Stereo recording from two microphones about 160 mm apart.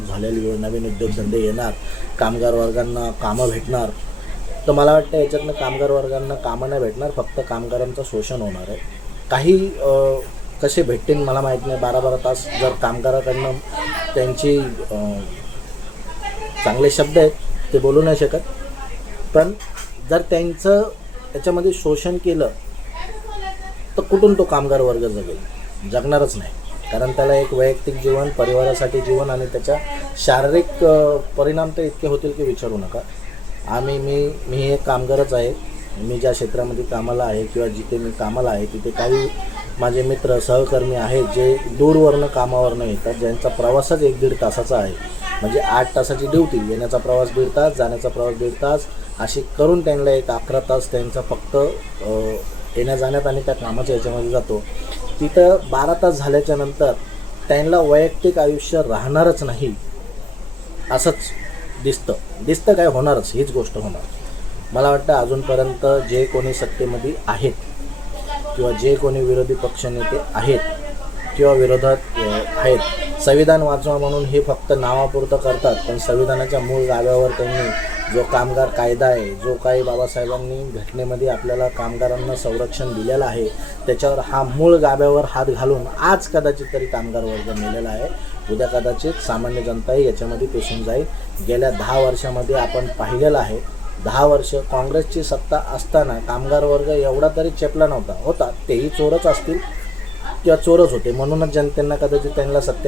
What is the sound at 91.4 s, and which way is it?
Speech, 15° right (ahead or behind).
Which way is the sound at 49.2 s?
10° right (ahead or behind).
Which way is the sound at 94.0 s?
10° right (ahead or behind).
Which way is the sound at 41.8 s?
20° right (ahead or behind).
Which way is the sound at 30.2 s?
15° right (ahead or behind).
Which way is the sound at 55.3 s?
15° right (ahead or behind).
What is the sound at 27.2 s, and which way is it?
Speech, 10° right (ahead or behind).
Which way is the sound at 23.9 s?
15° right (ahead or behind).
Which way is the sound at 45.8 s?
5° right (ahead or behind).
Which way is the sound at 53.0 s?
15° right (ahead or behind).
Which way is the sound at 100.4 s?
10° right (ahead or behind).